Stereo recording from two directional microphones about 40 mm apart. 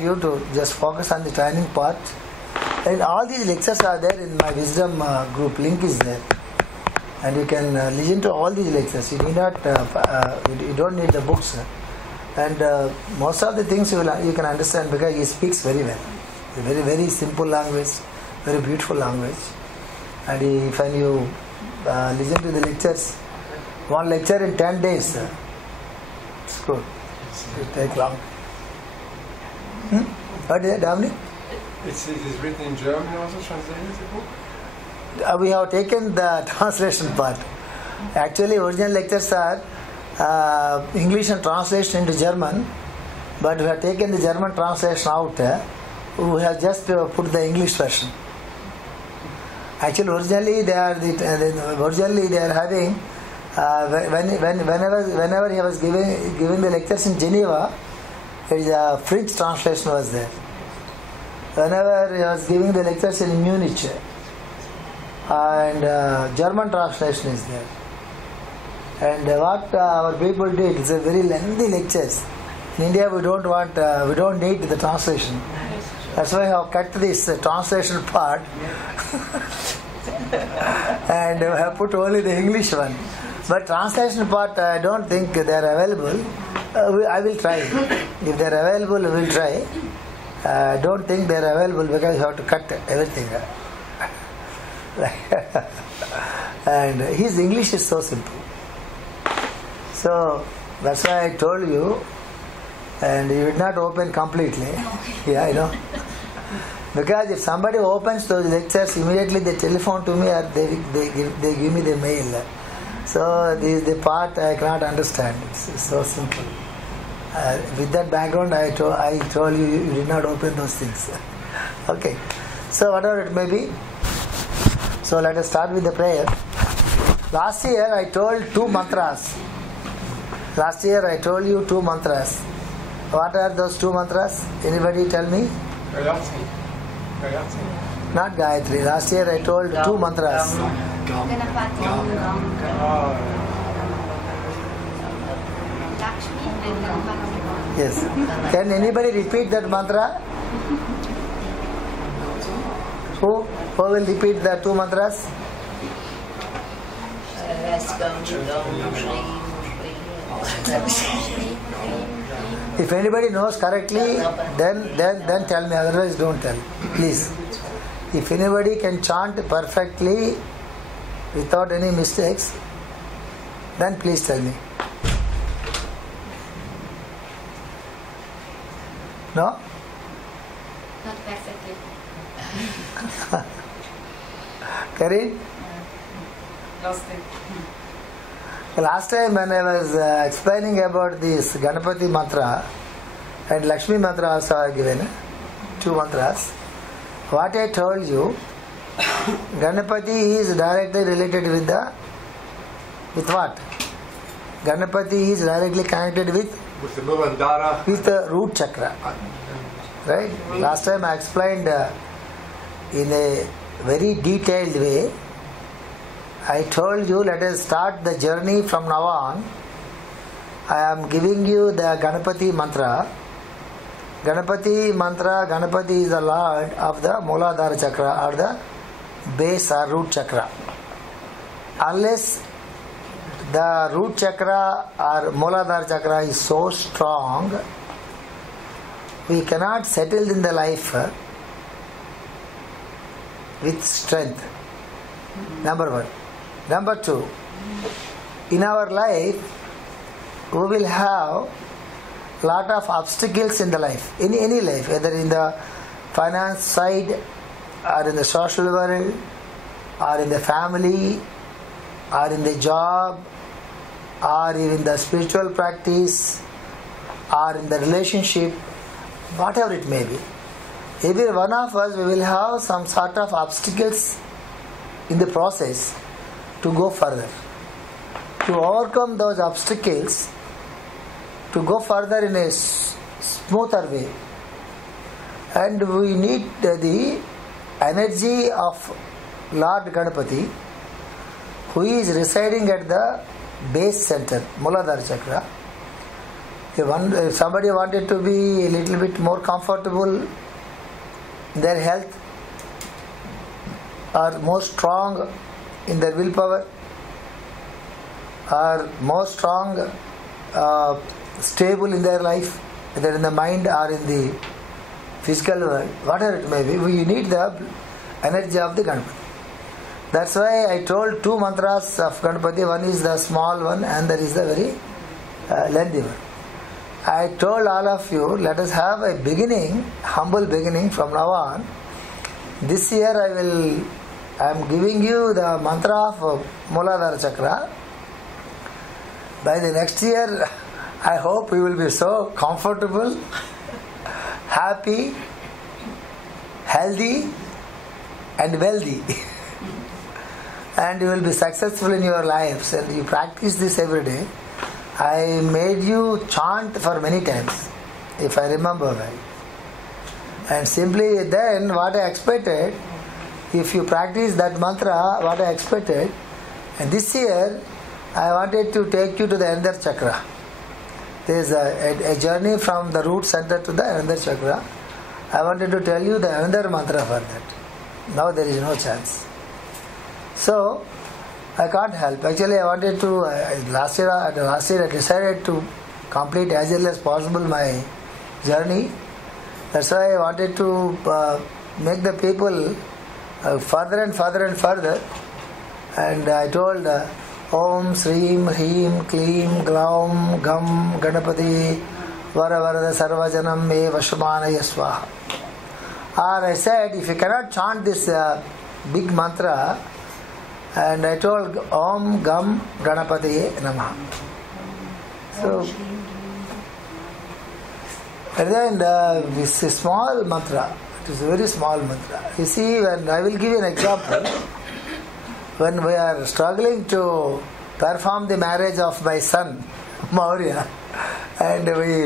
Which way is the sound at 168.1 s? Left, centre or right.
Left.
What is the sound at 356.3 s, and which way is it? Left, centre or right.
A man's voice, left.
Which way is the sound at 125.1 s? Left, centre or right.
Left.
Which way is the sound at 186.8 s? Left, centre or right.
Centre.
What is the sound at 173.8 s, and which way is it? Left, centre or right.
Speech, left.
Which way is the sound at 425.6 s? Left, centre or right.
Left.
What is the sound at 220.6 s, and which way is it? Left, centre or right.
Speech, left.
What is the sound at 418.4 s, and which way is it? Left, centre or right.
Speech, left.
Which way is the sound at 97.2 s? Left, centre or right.
Left.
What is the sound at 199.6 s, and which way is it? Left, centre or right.
Speech, left.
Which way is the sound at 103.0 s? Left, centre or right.
Centre.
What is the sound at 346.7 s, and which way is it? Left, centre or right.
Speech, left.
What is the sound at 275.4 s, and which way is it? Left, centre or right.
Speech, left.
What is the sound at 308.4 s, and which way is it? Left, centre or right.
Speech, left.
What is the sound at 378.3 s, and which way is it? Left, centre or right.
Speech, left.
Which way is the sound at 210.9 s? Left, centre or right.
Left.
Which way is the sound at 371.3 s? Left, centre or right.
Left.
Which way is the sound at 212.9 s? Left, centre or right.
Left.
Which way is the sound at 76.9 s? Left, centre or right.
Left.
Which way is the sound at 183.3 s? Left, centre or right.
Left.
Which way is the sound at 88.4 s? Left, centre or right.
Left.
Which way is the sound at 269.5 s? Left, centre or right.
Left.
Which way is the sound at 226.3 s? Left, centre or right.
Left.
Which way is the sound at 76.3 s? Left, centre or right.
Left.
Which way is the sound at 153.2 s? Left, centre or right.
Right.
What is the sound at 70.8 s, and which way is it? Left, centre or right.
A woman's voice, left.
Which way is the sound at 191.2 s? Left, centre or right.
Left.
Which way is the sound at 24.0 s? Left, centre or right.
Left.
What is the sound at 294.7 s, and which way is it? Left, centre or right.
Speech, left.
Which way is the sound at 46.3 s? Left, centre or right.
Left.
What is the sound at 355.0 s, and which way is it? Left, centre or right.
Speech, left.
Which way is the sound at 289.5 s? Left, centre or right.
Left.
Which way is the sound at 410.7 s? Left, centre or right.
Left.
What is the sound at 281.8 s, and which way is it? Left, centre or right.
Speech, left.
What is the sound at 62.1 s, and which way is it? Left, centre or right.
Speech, left.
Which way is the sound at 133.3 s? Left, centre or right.
Left.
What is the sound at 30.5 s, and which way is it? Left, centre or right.
Speech, left.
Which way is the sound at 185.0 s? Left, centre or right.
Left.